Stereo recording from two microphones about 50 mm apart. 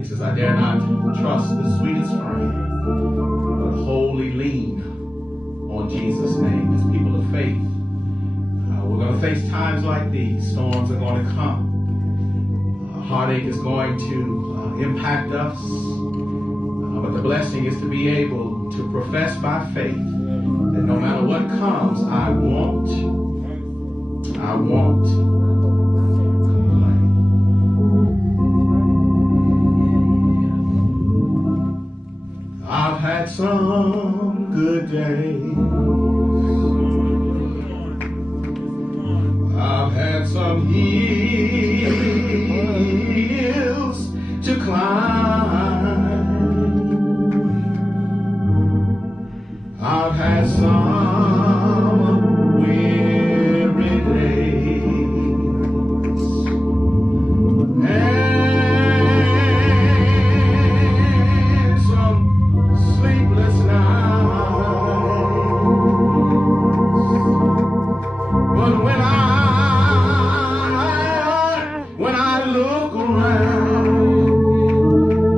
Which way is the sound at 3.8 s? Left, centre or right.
Right.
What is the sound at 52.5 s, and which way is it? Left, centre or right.
Music, right.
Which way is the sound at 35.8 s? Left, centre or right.
Centre.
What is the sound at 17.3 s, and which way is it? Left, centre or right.
Speech, right.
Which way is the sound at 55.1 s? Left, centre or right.
Right.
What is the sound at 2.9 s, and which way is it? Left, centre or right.
Organ, centre.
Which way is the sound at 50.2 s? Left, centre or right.
Right.